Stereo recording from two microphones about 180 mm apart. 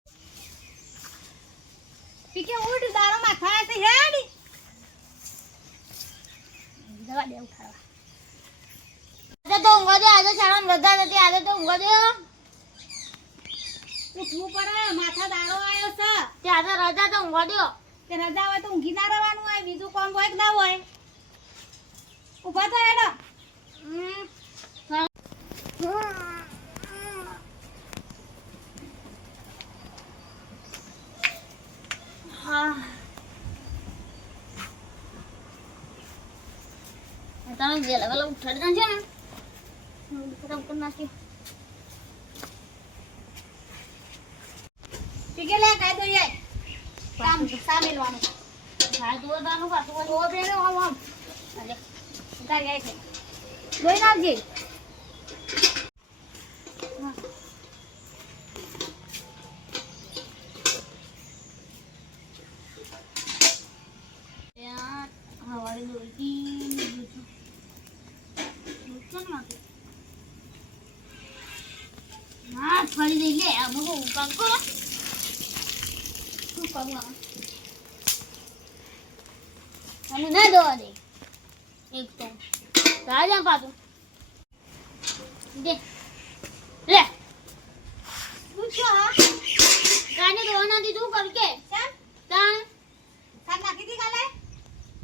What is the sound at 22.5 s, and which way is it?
A child's voice, 15° right (ahead or behind).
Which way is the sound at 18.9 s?
20° right (ahead or behind).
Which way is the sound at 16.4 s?
Centre (ahead or behind).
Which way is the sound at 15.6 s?
30° right (ahead or behind).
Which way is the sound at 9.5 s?
15° right (ahead or behind).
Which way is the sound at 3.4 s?
5° right (ahead or behind).